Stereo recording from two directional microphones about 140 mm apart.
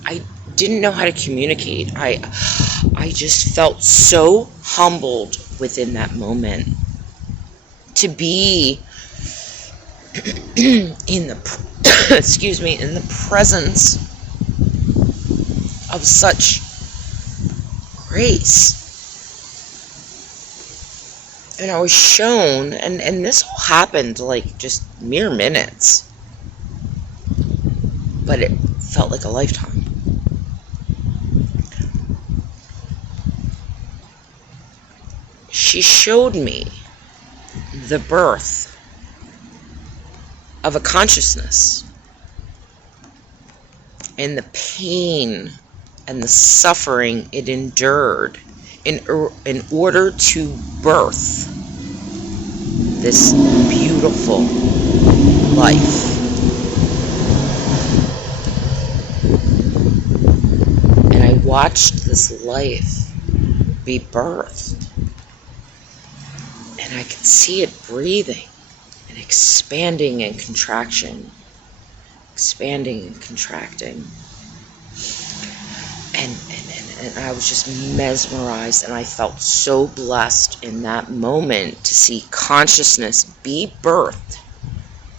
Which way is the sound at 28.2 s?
10° left (ahead or behind).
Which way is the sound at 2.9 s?
5° left (ahead or behind).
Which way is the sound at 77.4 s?
15° left (ahead or behind).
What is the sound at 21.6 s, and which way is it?
Speech, 20° left (ahead or behind).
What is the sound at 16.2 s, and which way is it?
Speech, 15° left (ahead or behind).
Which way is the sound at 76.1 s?
10° left (ahead or behind).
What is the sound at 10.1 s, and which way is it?
Speech, 20° left (ahead or behind).